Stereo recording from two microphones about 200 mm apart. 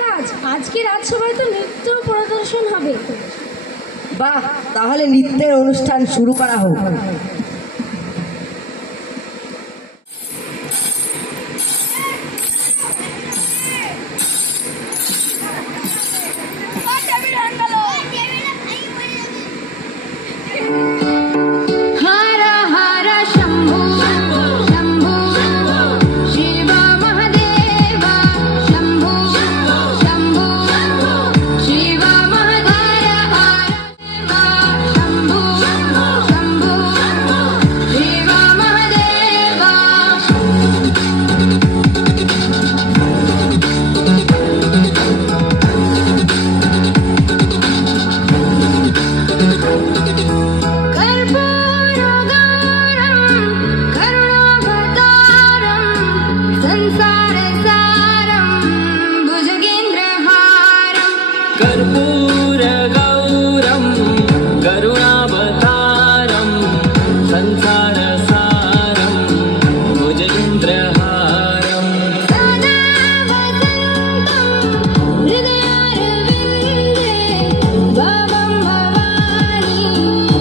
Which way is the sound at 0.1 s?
45° left (ahead or behind).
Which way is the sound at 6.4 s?
45° left (ahead or behind).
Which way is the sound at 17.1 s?
20° right (ahead or behind).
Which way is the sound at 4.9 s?
55° left (ahead or behind).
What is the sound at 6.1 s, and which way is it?
Speech, 35° left (ahead or behind).